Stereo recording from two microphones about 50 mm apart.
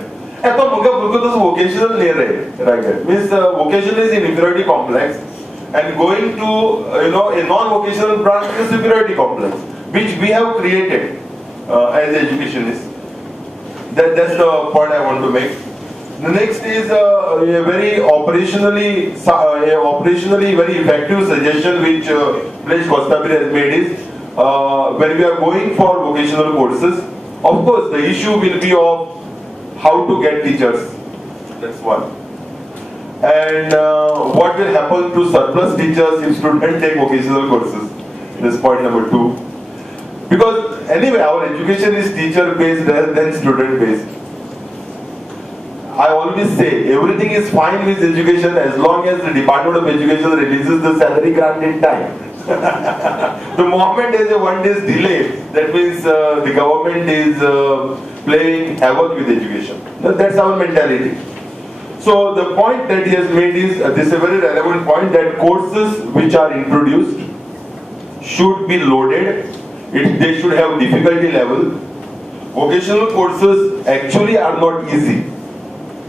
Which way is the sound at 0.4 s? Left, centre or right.
Centre.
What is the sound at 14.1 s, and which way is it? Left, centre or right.
A man's voice, centre.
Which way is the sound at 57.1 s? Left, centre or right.
Centre.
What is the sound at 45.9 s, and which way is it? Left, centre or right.
A man's voice, centre.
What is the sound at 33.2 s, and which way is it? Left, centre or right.
Speech, centre.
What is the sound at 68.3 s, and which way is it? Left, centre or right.
A man's voice, centre.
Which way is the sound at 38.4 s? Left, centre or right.
Centre.